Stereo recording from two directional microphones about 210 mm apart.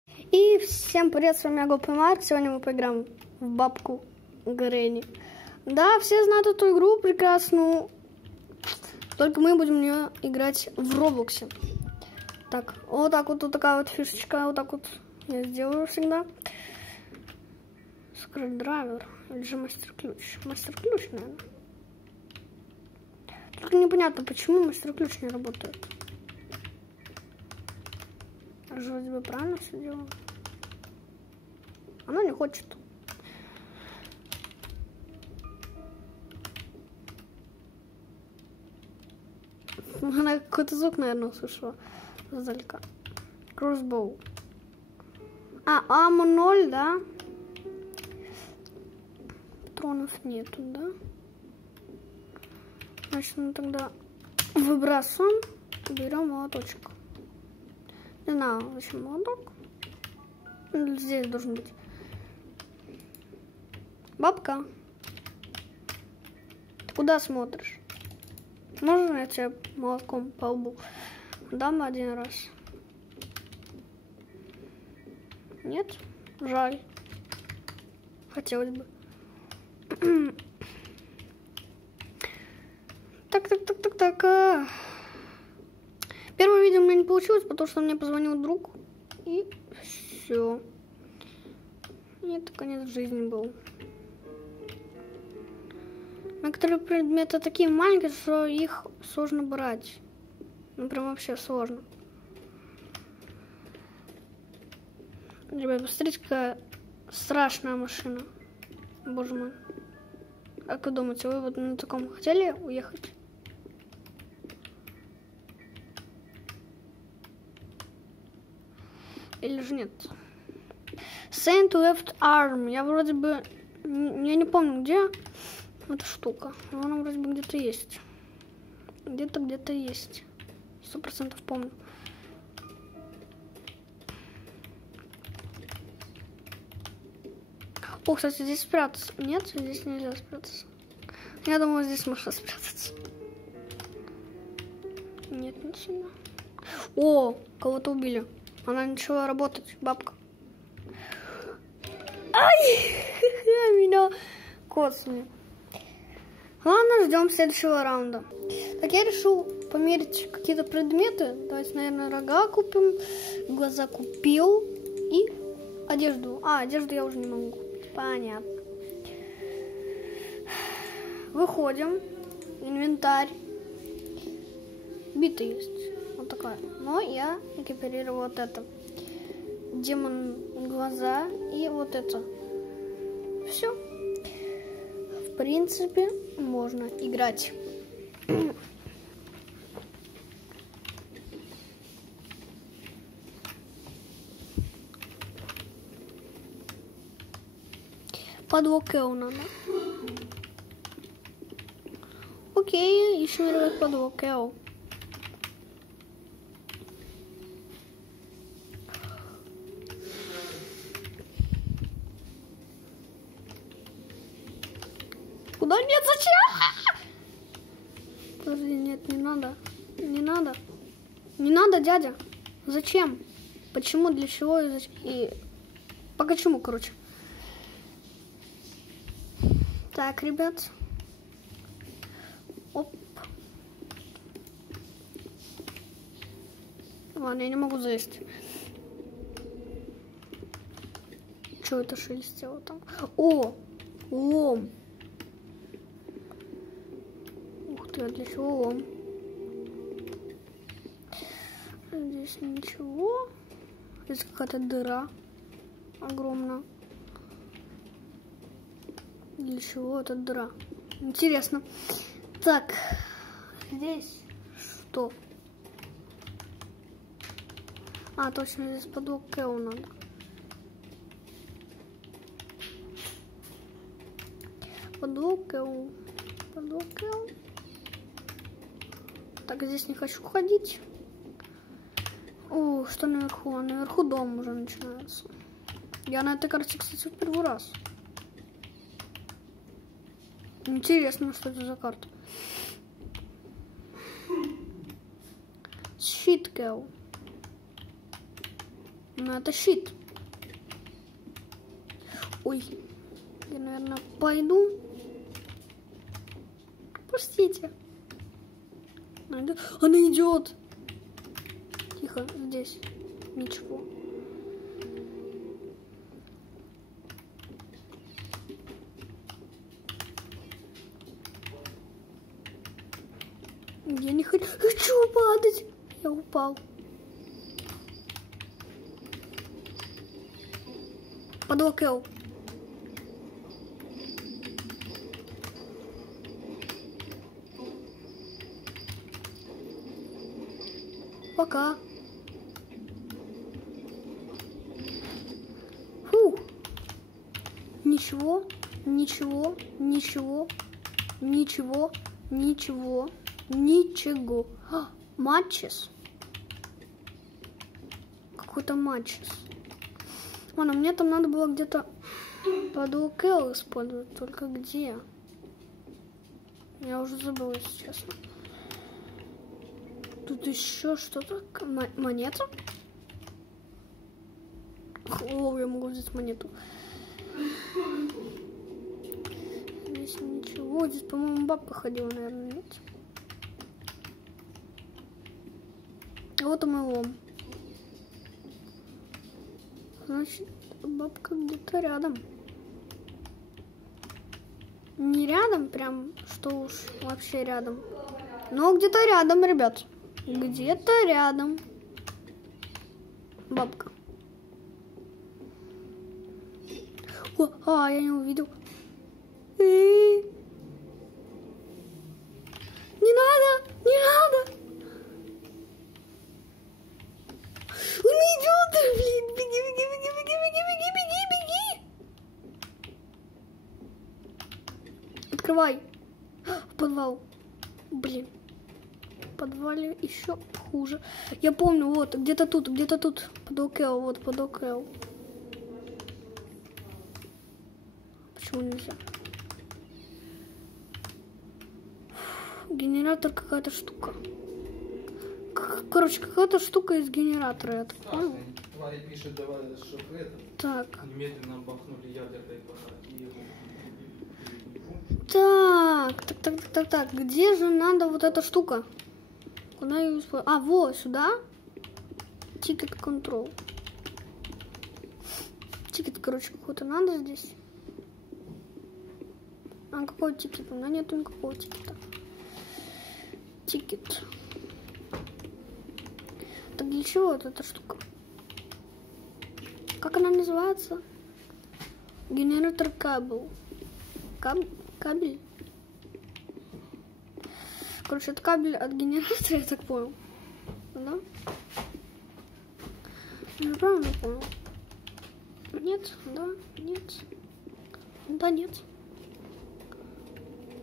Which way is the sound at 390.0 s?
20° left (ahead or behind).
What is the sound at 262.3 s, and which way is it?
A child's voice, 20° left (ahead or behind).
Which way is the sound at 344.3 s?
35° right (ahead or behind).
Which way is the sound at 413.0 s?
20° left (ahead or behind).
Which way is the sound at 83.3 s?
5° left (ahead or behind).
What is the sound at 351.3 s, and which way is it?
A child's voice, 15° left (ahead or behind).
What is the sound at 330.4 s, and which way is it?
Bird, 35° right (ahead or behind).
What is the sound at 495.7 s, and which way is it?
Speech, 20° left (ahead or behind).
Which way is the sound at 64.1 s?
Centre (ahead or behind).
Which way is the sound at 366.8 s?
20° left (ahead or behind).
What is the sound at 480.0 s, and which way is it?
Speech, 20° left (ahead or behind).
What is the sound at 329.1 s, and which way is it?
Typing, 30° right (ahead or behind).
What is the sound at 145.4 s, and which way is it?
A woman's voice, centre (ahead or behind).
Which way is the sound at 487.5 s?
20° left (ahead or behind).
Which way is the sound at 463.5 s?
30° right (ahead or behind).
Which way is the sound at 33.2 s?
10° left (ahead or behind).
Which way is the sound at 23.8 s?
10° left (ahead or behind).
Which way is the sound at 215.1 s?
20° left (ahead or behind).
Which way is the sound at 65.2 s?
30° right (ahead or behind).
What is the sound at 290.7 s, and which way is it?
Speech, 15° left (ahead or behind).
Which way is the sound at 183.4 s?
15° left (ahead or behind).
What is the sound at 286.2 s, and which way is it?
A child's voice, 20° left (ahead or behind).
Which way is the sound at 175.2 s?
20° left (ahead or behind).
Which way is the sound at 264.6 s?
15° left (ahead or behind).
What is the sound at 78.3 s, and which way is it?
Speech, 5° left (ahead or behind).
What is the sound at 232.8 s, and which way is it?
Speech, 20° left (ahead or behind).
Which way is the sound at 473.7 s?
20° left (ahead or behind).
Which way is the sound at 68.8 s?
5° left (ahead or behind).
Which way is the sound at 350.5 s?
30° right (ahead or behind).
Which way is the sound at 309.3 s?
20° left (ahead or behind).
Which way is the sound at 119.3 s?
Centre (ahead or behind).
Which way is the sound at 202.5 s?
25° left (ahead or behind).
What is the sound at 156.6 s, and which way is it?
A child's voice, 10° left (ahead or behind).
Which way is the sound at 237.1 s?
15° left (ahead or behind).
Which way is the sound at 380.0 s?
20° left (ahead or behind).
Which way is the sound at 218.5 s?
25° left (ahead or behind).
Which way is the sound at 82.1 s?
10° left (ahead or behind).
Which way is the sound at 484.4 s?
20° left (ahead or behind).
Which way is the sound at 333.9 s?
35° right (ahead or behind).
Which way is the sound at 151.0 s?
5° left (ahead or behind).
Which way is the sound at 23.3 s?
10° left (ahead or behind).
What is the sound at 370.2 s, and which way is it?
Speech, 20° left (ahead or behind).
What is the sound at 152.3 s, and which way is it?
Speech, 10° left (ahead or behind).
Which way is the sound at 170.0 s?
10° left (ahead or behind).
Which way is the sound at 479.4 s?
30° right (ahead or behind).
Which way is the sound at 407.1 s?
15° left (ahead or behind).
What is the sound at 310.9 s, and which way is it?
Typing, 30° right (ahead or behind).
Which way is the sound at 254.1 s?
15° left (ahead or behind).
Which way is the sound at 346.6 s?
30° right (ahead or behind).